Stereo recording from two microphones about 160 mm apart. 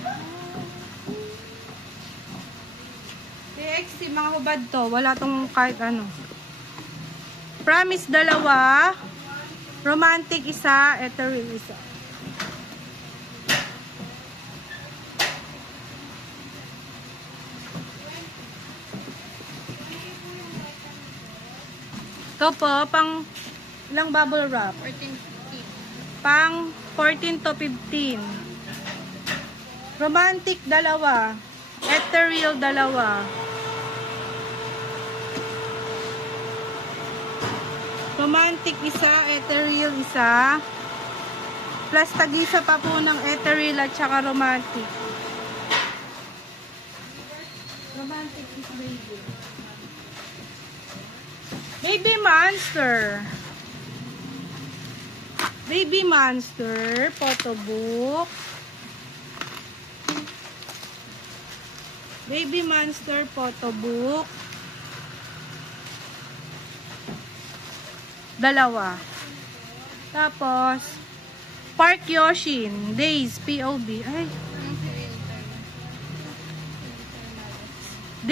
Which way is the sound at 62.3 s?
45° right (ahead or behind).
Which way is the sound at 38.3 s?
45° right (ahead or behind).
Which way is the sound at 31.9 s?
Centre (ahead or behind).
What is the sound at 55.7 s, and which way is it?
A woman's voice, 45° right (ahead or behind).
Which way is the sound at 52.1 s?
10° right (ahead or behind).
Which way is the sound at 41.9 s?
15° right (ahead or behind).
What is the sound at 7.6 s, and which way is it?
A woman's voice, centre (ahead or behind).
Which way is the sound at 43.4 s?
5° right (ahead or behind).